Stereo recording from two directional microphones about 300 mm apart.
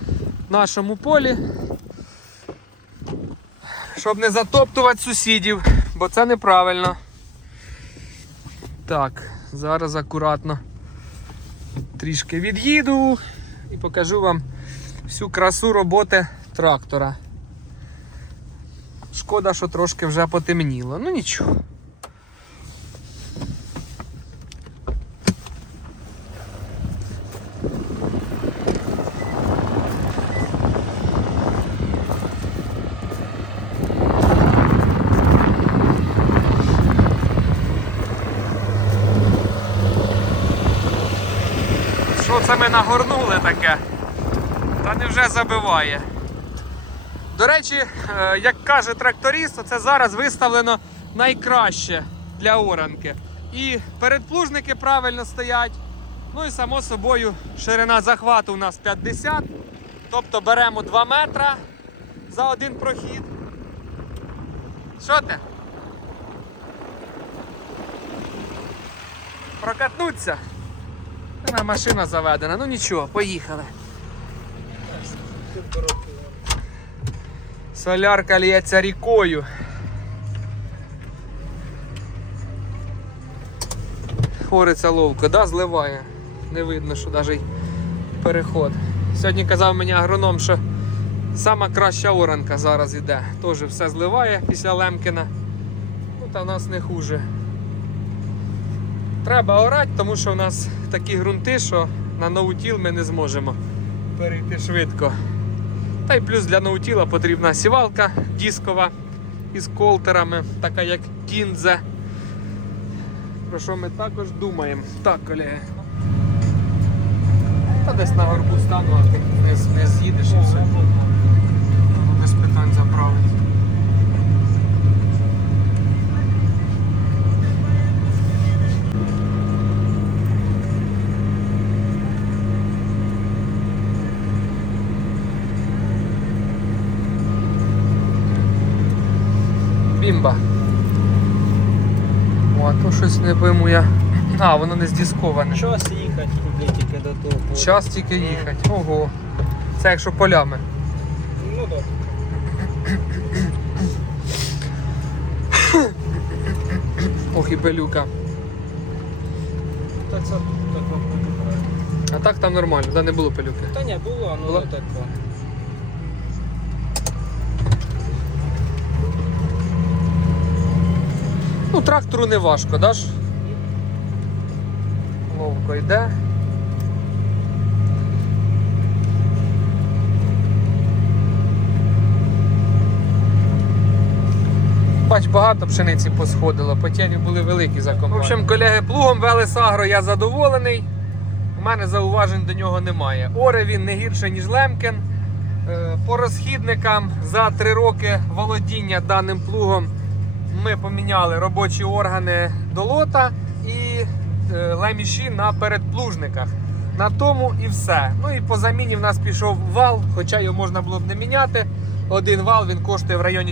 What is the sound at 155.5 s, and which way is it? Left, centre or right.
Gasp, left.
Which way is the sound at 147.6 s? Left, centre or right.
Centre.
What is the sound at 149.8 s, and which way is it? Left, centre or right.
Speech, centre.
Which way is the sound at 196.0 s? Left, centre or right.
Centre.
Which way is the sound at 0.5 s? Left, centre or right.
Left.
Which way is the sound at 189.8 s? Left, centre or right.
Centre.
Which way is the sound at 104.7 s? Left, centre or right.
Left.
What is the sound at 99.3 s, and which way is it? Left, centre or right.
Speech, left.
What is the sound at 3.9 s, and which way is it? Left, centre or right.
Speech, centre.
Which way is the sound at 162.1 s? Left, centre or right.
Left.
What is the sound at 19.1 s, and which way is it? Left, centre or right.
Speech, centre.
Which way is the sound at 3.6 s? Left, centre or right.
Centre.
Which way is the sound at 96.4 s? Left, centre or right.
Centre.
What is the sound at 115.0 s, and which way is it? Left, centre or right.
Speech, left.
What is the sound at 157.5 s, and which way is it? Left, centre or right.
Speech, left.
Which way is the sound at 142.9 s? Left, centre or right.
Centre.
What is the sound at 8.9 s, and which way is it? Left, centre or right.
Speech, centre.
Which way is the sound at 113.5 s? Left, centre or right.
Centre.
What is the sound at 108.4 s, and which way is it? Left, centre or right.
Speech, left.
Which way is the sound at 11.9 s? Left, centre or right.
Centre.